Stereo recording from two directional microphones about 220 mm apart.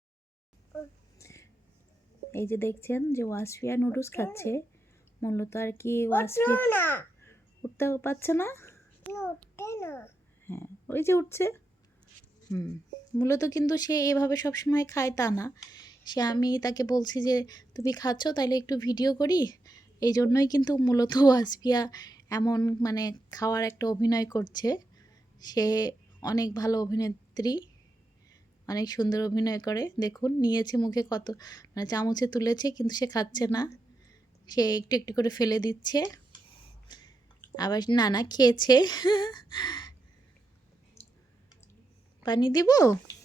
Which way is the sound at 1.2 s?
15° left (ahead or behind).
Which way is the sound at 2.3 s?
10° left (ahead or behind).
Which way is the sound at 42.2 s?
20° left (ahead or behind).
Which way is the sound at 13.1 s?
15° left (ahead or behind).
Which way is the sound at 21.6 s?
20° left (ahead or behind).